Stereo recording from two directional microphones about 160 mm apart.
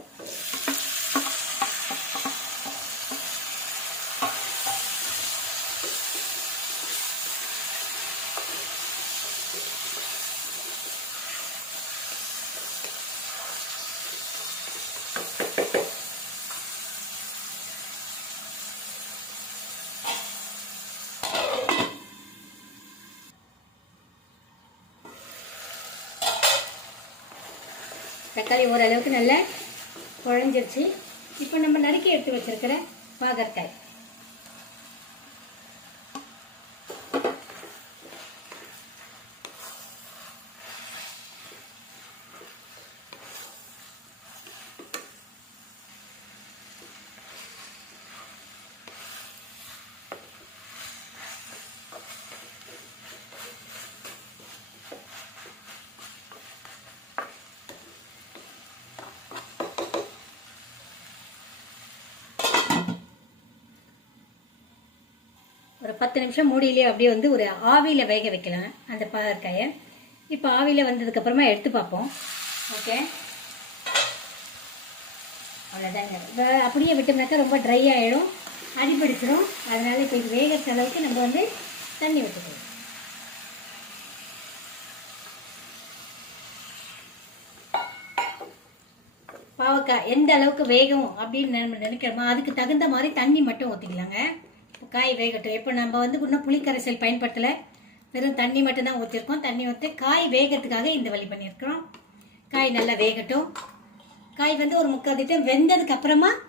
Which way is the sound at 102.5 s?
90° left.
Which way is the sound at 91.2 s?
75° left (ahead or behind).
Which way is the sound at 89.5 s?
90° left.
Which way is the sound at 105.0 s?
90° left.